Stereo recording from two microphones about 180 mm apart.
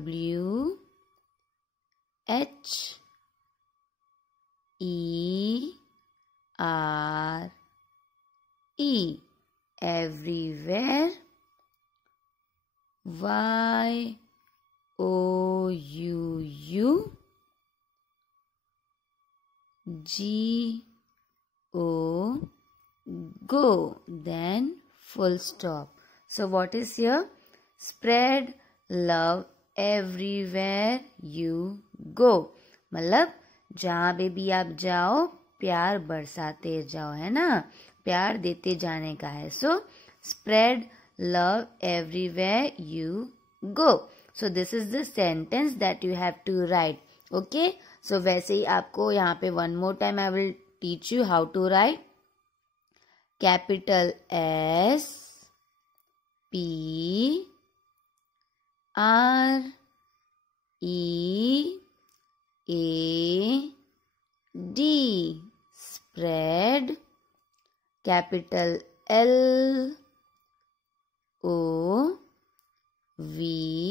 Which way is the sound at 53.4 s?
20° left (ahead or behind).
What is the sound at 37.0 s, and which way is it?
A woman's voice, 10° left (ahead or behind).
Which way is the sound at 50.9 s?
25° left (ahead or behind).